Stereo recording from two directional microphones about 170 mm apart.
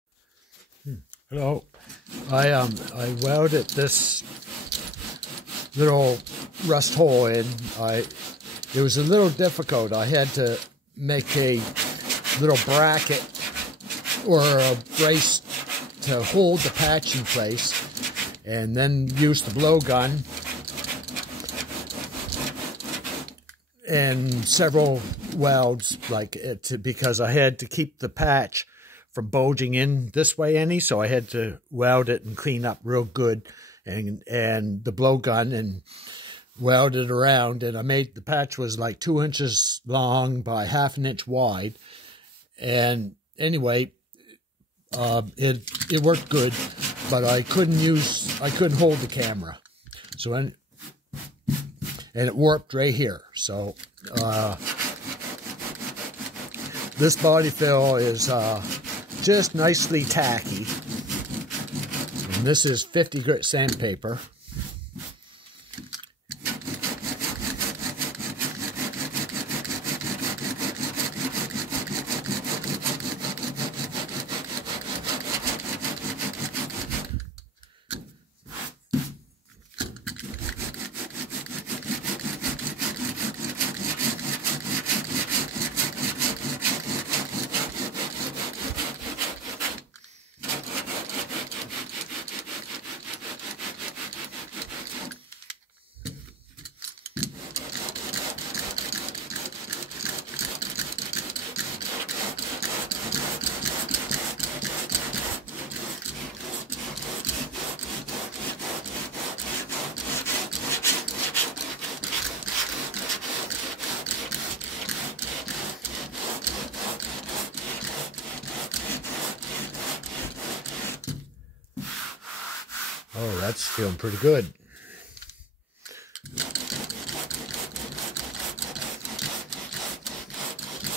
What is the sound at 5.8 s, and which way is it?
Speech, 20° right (ahead or behind).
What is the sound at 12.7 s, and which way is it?
Speech, 20° right (ahead or behind).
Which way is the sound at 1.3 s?
5° left (ahead or behind).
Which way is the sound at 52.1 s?
25° right (ahead or behind).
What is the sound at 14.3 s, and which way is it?
Speech, 30° right (ahead or behind).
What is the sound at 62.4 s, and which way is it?
Speech, 25° right (ahead or behind).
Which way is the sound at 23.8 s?
20° right (ahead or behind).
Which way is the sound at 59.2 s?
20° right (ahead or behind).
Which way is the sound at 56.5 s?
20° right (ahead or behind).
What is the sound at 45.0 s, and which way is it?
Speech, 30° right (ahead or behind).